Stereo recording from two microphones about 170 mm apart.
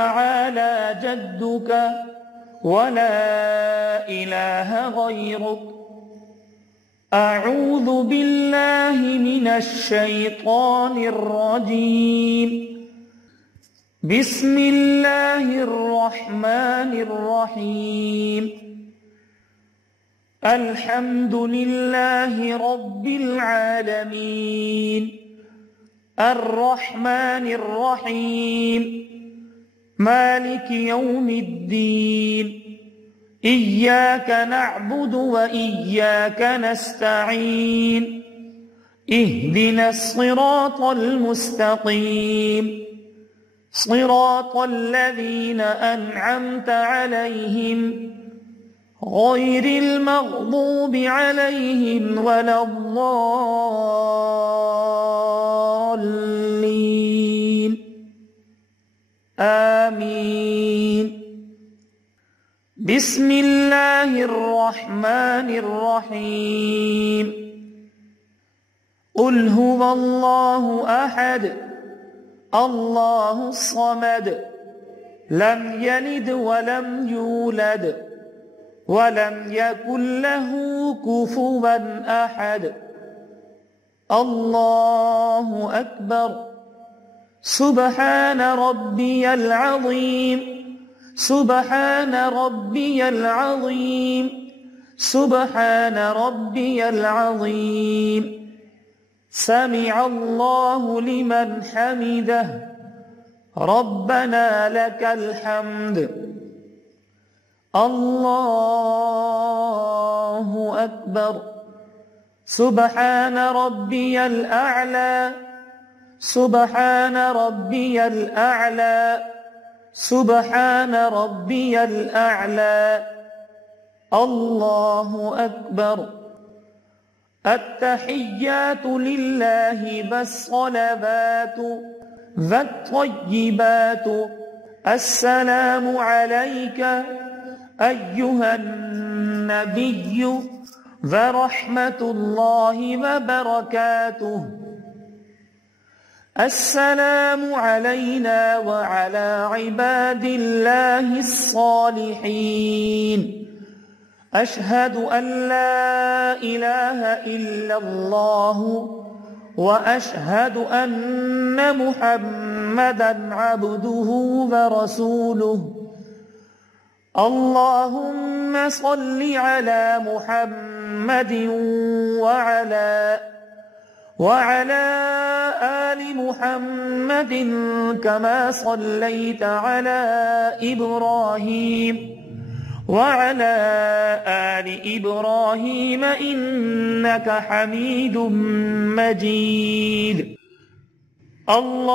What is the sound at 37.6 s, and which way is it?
Music, 10° left (ahead or behind).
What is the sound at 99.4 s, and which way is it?
Speech, 10° right (ahead or behind).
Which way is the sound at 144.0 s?
Centre (ahead or behind).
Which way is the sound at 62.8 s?
Centre (ahead or behind).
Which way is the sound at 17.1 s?
30° left (ahead or behind).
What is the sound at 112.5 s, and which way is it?
Speech, 5° right (ahead or behind).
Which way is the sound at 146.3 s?
10° right (ahead or behind).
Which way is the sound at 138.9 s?
30° right (ahead or behind).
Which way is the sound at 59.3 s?
Centre (ahead or behind).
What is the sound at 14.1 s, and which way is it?
Mantra, 15° left (ahead or behind).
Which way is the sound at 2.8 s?
5° left (ahead or behind).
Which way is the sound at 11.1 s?
30° left (ahead or behind).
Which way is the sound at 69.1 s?
Centre (ahead or behind).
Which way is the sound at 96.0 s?
Centre (ahead or behind).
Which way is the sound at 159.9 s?
5° right (ahead or behind).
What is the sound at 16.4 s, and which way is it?
Mantra, 15° left (ahead or behind).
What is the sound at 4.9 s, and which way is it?
Speech, 30° left (ahead or behind).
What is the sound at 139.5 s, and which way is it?
Mantra, 5° right (ahead or behind).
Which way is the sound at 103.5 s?
Centre (ahead or behind).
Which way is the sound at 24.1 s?
10° left (ahead or behind).